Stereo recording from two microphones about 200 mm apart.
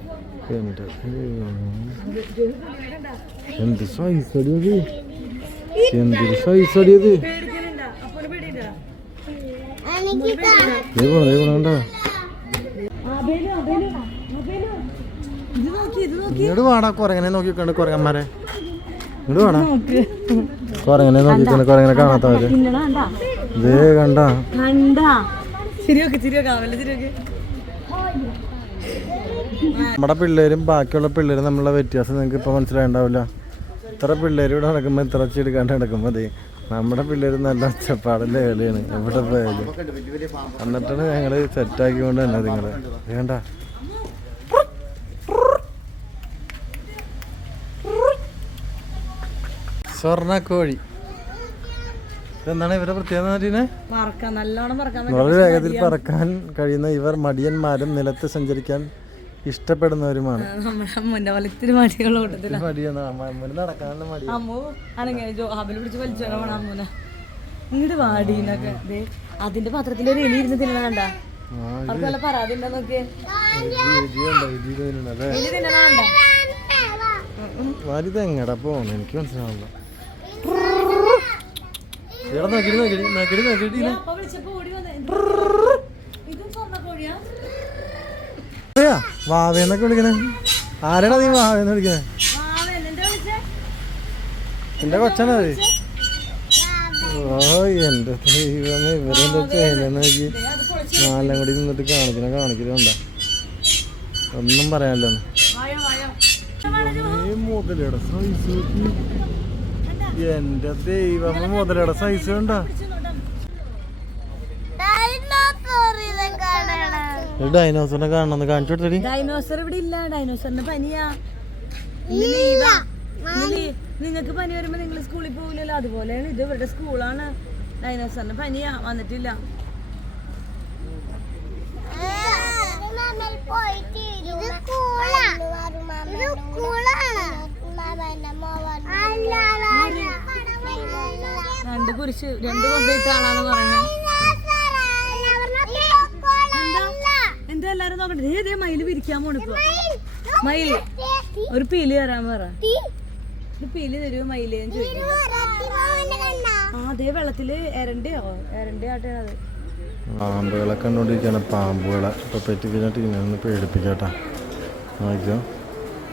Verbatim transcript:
എന്താ എന്ത് സൈസ് അടിയത്, എന്തൊരു സൈസ് അടിയത്. ഇങ്ങോട്ട് വേടാ കൊരങ്ങനെ നോക്കിക്കണ്ട് കൊരങ്ങന്മാരെ, ഇങ്ങോട്ട് വേടാ കൊരങ്ങനെ നോക്കിക്കണ്ട് കൊരങ്ങനെ കാണാത്തവര്. ഇതേ കണ്ട നമ്മുടെ പിള്ളേരും ബാക്കിയുള്ള പിള്ളേരും നമ്മളുടെ വ്യത്യാസം നിങ്ങൾക്ക് ഇപ്പൊ മനസ്സിലായിണ്ടാവില്ല. ഇത്ര പിള്ളേർ ഇവിടെ നടക്കുമ്പോ ഇത്ര ചെടുക്കാണ്ട് നടക്കുമ്പോ അതെ നമ്മുടെ പിള്ളേർ നല്ല ഒച്ചപ്പാടല്ലേ കളിയാണ് എവിടെ പോയാലും. എന്നിട്ടാണ് ഞങ്ങള് സെറ്റാക്കിക്കൊണ്ട് തന്നെ നിങ്ങള് വേണ്ട. സ്വർണ്ണക്കോഴി എന്താണ് ഇവരുടെ പ്രത്യേകത? വളരെ വേഗത്തിൽ പറക്കാൻ കഴിയുന്ന ഇവർ മടിയന്മാരും നിലത്ത് സഞ്ചരിക്കാൻ ഇഷ്ടപ്പെടുന്നവരുമാണ്. അതിന്റെ പാത്രത്തിൽ ഒരു എലി ഇരുന്ന് തിന്നണ കണ്ട, അവർക്ക് പരാതി ഉണ്ടോ നോക്കിയേ. എങ്ങടാ പോണ എനിക്ക് മനസ്സിലാവില്ല. വാവേന്നൊക്കെ വിളിക്കണേ. ആരാടാ നീ വാവേന്ന് വിളിക്കണേ? എന്റെ കൊച്ചാണ് അത്. ഓ എന്റെ ദൈവമേ, ഇവരെന്താ ചെയ്യുന്ന നോക്കി. നാലെല്ലാം കൂടി നിന്നിട്ട് കാണിക്കണ കാണിക്കല് കണ്ട, ഒന്നും പറയാനല്ലോ. മുതലയുടെ സൈസ് എന്റെ ദൈവമേ, മുതലയുടെ സൈസ് കണ്ട. ഡൈനോസറിനെ കാണണമെന്ന് കാണിച്ചു കൊടുത്തടി. ഡൈനോസർ ഇവിടെ ഇല്ല, ഡൈനോസറിന് പനിയാ. നിങ്ങക്ക് പനി വരുമ്പോ നിങ്ങൾ സ്കൂളിൽ പോകില്ലല്ലോ, അതുപോലെയാണ് ഇത്. ഇവരുടെ സ്കൂളാണ്. ഡൈനോസറിന് പനിയാ, വന്നിട്ടില്ല. രണ്ട് കുരിശ് രണ്ട് കൊണ്ടിട്ട ആളാണ് പറയുന്നത്. എന്താ എല്ലാരും നോക്കണ്ടേ? ഏതേ മയില് വിരിക്കാൻ പോണിപ്പോ. മയില് ഒരു പീലി തരാൻ പറ. ഒരു പീലി തരുമോ മയിലേന്ന് ചോദിക്കും. അതേ വെള്ളത്തില് എരണ്ടയോ എരണ്ടയാട്ടെ അത്. പാമ്പുകളെ കണ്ടോണ്ടിരിക്കാണ്. പാമ്പുകളെ ഇപ്പൊ പറ്റി കഴിഞ്ഞിട്ട് ഇങ്ങനെ പേടിപ്പിക്കാട്ടാ. നോക്കിയോ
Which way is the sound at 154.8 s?
20° right (ahead or behind).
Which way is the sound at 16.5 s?
15° left (ahead or behind).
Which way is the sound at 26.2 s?
65° left (ahead or behind).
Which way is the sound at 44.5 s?
5° left (ahead or behind).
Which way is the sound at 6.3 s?
Centre (ahead or behind).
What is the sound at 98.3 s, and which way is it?
Speech, centre (ahead or behind).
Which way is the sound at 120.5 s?
60° left (ahead or behind).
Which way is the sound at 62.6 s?
5° right (ahead or behind).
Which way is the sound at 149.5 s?
35° right (ahead or behind).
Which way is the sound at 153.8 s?
50° left (ahead or behind).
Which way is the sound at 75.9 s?
40° left (ahead or behind).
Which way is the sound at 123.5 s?
65° left (ahead or behind).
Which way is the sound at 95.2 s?
5° left (ahead or behind).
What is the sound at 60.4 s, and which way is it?
Speech, 55° left (ahead or behind).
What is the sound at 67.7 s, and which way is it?
Speech, 65° left (ahead or behind).